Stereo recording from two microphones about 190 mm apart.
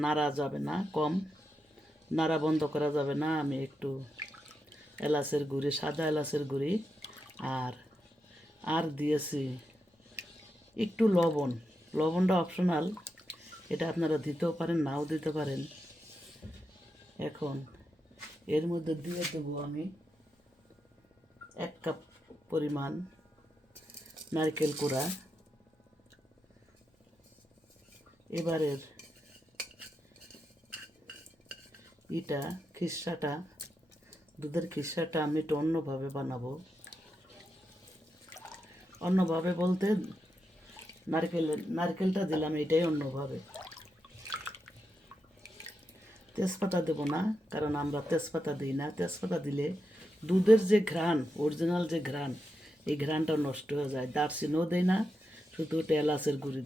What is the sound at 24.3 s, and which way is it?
Speech, 15° right (ahead or behind).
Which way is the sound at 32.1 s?
15° right (ahead or behind).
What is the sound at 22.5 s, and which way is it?
Speech, 10° right (ahead or behind).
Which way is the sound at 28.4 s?
15° right (ahead or behind).